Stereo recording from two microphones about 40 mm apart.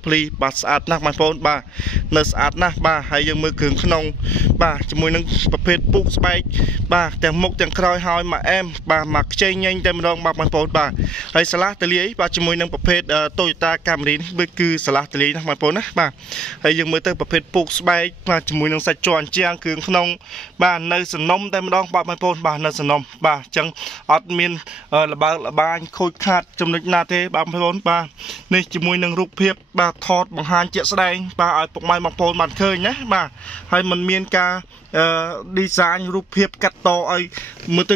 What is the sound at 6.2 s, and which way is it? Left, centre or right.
Speech, left.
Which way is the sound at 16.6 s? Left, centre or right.
Centre.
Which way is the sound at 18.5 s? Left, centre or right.
Left.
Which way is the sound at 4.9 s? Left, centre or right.
Left.